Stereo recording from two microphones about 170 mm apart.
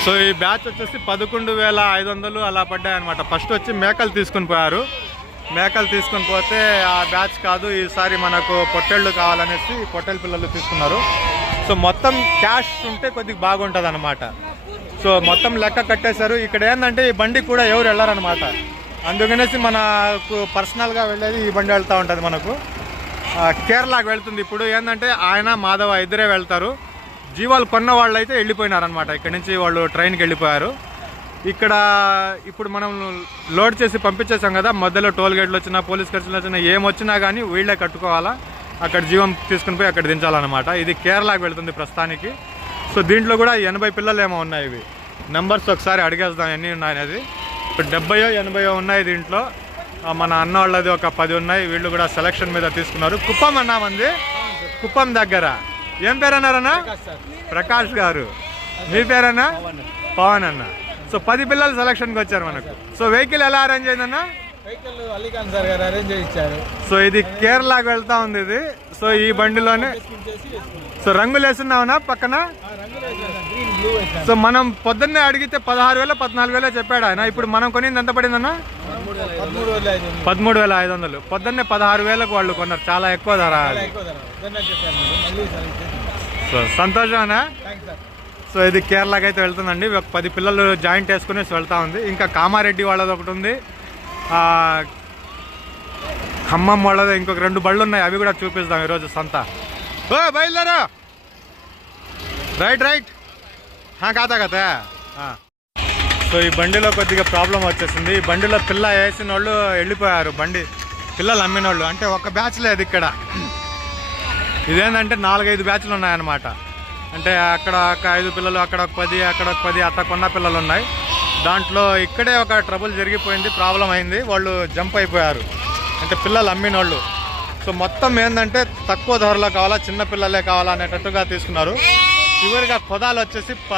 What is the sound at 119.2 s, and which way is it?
Speech, 5° left (ahead or behind).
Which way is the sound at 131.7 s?
55° right (ahead or behind).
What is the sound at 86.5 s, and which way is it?
Speech, 5° right (ahead or behind).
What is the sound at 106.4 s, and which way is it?
Speech, 5° right (ahead or behind).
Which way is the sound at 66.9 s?
10° right (ahead or behind).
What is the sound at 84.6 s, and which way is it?
Speech, 90° right.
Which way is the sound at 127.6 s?
10° right (ahead or behind).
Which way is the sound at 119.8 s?
10° right (ahead or behind).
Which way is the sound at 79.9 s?
10° right (ahead or behind).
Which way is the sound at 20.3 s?
5° left (ahead or behind).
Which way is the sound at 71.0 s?
10° right (ahead or behind).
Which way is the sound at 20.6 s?
15° right (ahead or behind).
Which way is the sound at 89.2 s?
15° right (ahead or behind).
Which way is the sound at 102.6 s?
10° right (ahead or behind).